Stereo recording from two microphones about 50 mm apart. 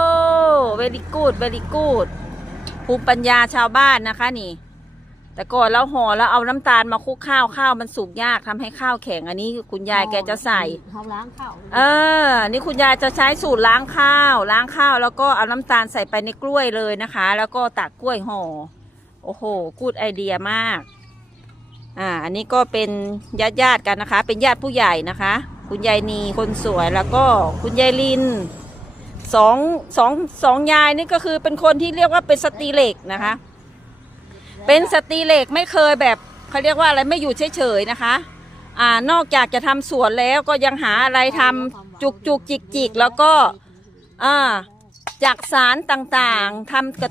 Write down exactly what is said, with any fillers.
very good very good ภูมิปัญญาชาวบ้านนะคะนี่แต่ก่อนเราห่อแล้วเอาน้ำตาลมาคลุกข้าวข้าวมันสุกยากทำให้ข้าวแข็งอันนี้คุณยายแกจะใส่ล้างข้าวเออนี่คุณยายจะใช้สูตรล้างข้าวล้างข้าวแล้วก็เอาน้ำตาลใส่ไปในกล้วยเลยนะคะแล้วก็ตักกล้วยห่อโอ้โหกูดไอเดียมากอ่าอันนี้ก็เป็นญาติญาติกันนะคะเป็นญาติผู้ใหญ่นะคะคุณยายนีคนสวยแล้วก็คุณยายลินสองสองสองยายนี่ก็คือเป็นคนที่เรียกว่าเป็นสตรีเหล็กนะคะเป็นสตรีเหล็กไม่เคยแบบเขาเรียกว่าอะไรไม่อยู่เฉยๆนะคะอ่านอกจากจะทำสวนแล้วก็ยังหาอะไรทำจุกจุกจิกจิกแล้วก็อ่าจากสารต่างๆทำ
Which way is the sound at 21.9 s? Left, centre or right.
Centre.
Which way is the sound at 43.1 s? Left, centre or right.
Left.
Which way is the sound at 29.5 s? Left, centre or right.
Left.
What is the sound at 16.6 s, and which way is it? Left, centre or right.
Speech, left.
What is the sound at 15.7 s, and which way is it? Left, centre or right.
Speech, left.